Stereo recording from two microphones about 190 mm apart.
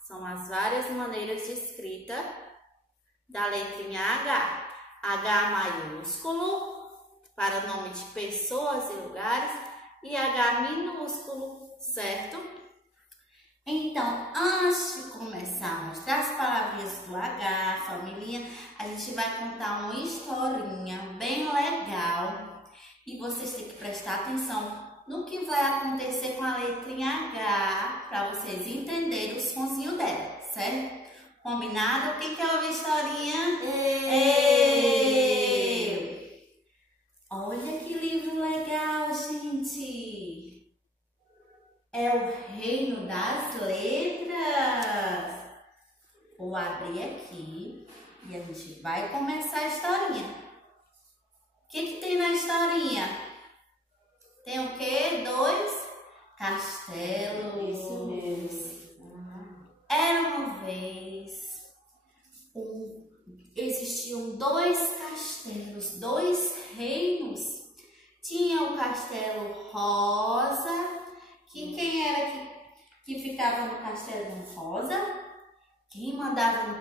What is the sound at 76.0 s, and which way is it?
A woman's voice, centre (ahead or behind).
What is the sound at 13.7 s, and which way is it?
A woman's voice, centre (ahead or behind).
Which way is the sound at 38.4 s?
Centre (ahead or behind).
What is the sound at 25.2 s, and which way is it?
A woman's voice, centre (ahead or behind).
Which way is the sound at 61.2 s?
Centre (ahead or behind).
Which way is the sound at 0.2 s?
5° left (ahead or behind).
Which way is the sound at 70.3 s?
Centre (ahead or behind).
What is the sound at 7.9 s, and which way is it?
A woman's voice, centre (ahead or behind).